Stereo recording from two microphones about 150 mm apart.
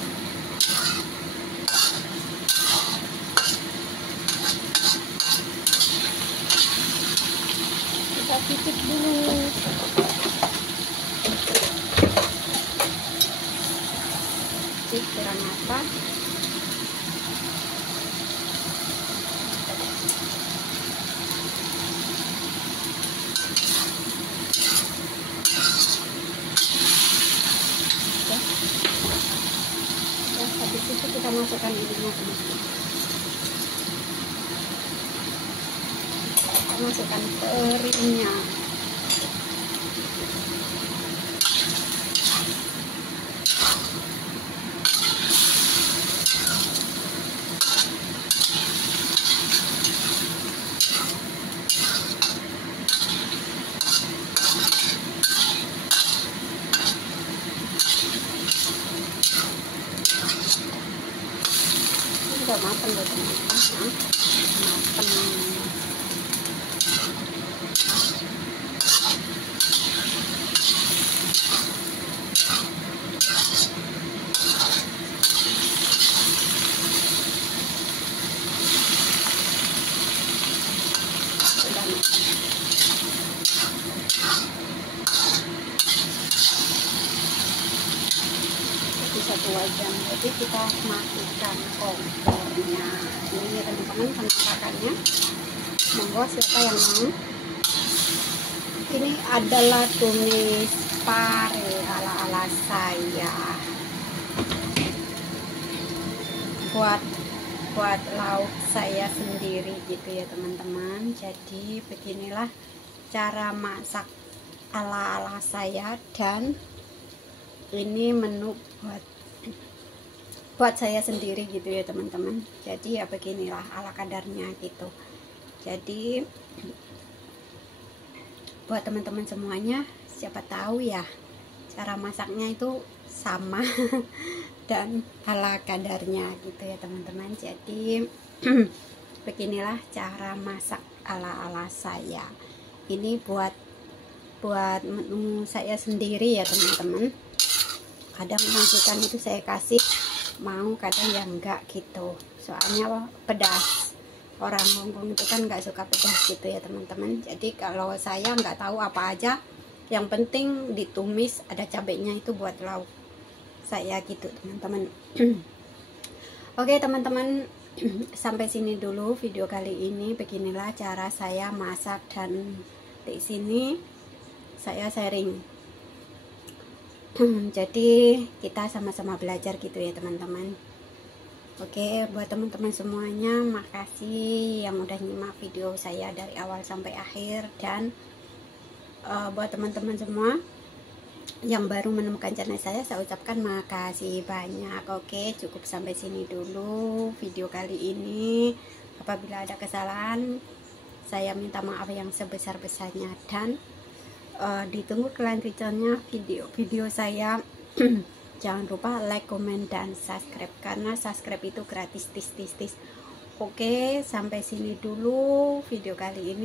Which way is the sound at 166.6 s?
10° left (ahead or behind).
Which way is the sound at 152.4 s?
10° left (ahead or behind).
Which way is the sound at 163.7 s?
10° left (ahead or behind).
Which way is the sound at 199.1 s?
10° left (ahead or behind).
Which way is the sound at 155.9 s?
Centre (ahead or behind).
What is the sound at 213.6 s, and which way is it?
Speech, 5° left (ahead or behind).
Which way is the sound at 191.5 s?
15° left (ahead or behind).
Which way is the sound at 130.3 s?
15° left (ahead or behind).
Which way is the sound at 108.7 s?
10° left (ahead or behind).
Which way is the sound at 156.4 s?
15° left (ahead or behind).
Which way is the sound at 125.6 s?
10° left (ahead or behind).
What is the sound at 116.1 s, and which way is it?
Speech, 30° left (ahead or behind).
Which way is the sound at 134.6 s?
25° left (ahead or behind).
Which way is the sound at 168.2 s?
10° left (ahead or behind).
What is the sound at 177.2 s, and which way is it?
Speech, 10° left (ahead or behind).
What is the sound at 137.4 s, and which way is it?
Speech, 5° left (ahead or behind).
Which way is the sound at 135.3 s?
40° left (ahead or behind).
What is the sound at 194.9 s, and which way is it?
Speech, 5° left (ahead or behind).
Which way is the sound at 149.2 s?
15° left (ahead or behind).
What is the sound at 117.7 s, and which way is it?
A woman's voice, 15° left (ahead or behind).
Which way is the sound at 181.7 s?
25° left (ahead or behind).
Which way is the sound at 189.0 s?
15° left (ahead or behind).